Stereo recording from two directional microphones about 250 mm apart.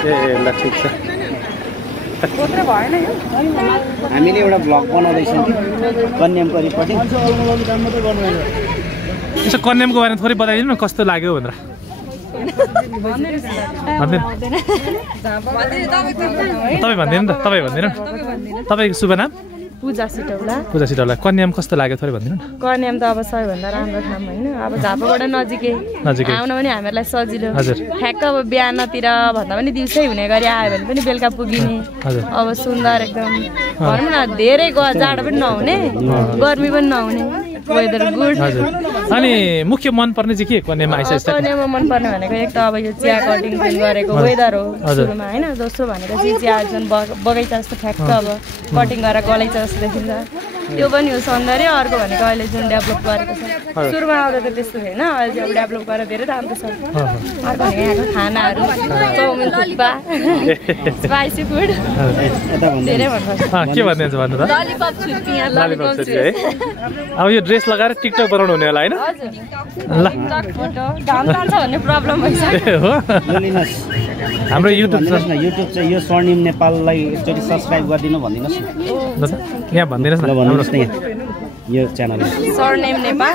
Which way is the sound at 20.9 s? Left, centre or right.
Centre.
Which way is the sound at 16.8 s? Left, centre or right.
Centre.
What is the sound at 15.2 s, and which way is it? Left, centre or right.
Speech, left.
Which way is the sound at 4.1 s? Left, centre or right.
Right.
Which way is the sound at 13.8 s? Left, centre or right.
Centre.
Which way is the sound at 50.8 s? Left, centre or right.
Centre.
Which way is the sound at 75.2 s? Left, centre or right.
Right.